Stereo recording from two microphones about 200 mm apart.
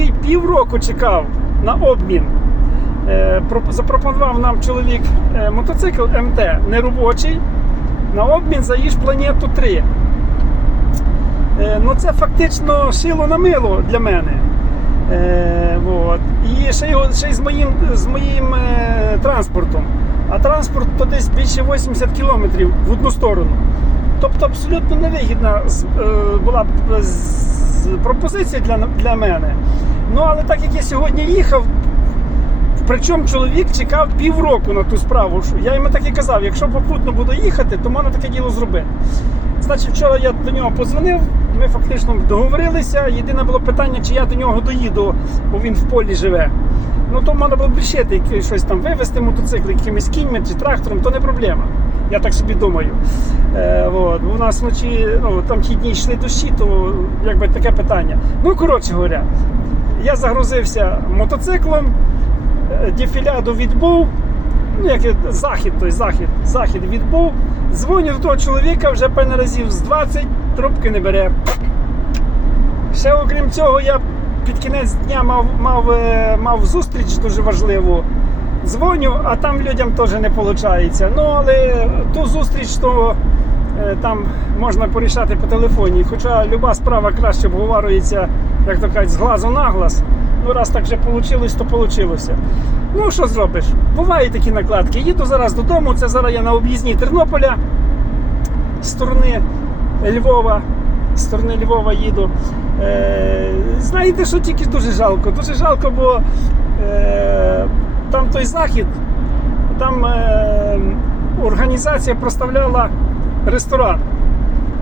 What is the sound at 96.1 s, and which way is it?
Speech, 25° right (ahead or behind).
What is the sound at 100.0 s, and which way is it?
Speech, 15° right (ahead or behind).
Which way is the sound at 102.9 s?
20° right (ahead or behind).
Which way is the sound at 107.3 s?
15° right (ahead or behind).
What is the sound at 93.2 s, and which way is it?
Speech, 25° right (ahead or behind).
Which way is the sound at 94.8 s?
10° right (ahead or behind).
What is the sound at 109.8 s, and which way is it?
Speech, 15° right (ahead or behind).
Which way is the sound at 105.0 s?
20° right (ahead or behind).